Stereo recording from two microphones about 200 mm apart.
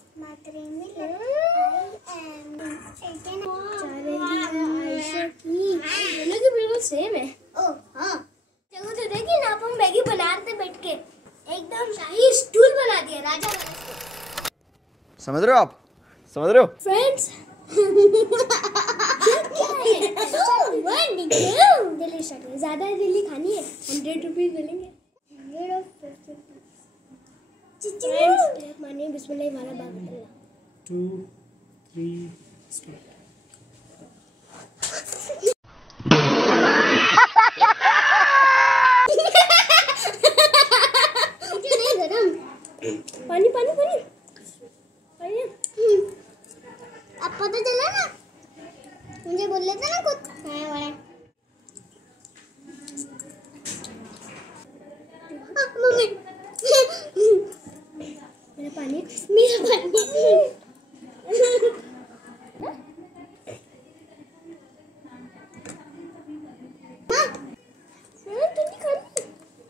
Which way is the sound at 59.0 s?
20° right (ahead or behind).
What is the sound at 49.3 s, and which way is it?
A child's voice, 20° right (ahead or behind).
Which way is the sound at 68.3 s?
Centre (ahead or behind).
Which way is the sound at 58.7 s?
Centre (ahead or behind).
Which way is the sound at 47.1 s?
20° right (ahead or behind).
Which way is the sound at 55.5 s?
20° right (ahead or behind).